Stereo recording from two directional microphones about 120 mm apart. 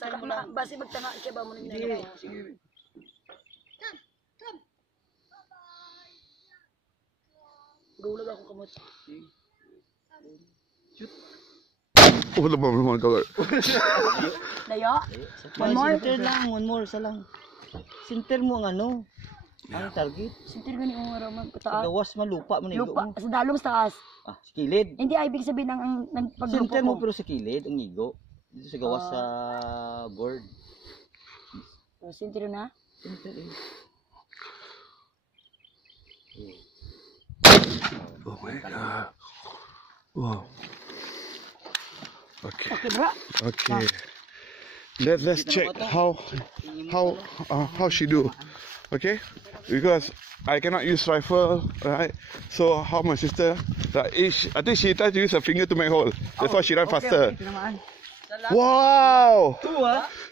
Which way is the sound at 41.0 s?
25° left (ahead or behind).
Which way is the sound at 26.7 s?
90° left.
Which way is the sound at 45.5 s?
55° left (ahead or behind).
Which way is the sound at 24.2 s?
80° left.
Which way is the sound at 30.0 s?
45° left (ahead or behind).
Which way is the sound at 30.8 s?
40° left (ahead or behind).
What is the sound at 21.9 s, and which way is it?
Speech, 90° left.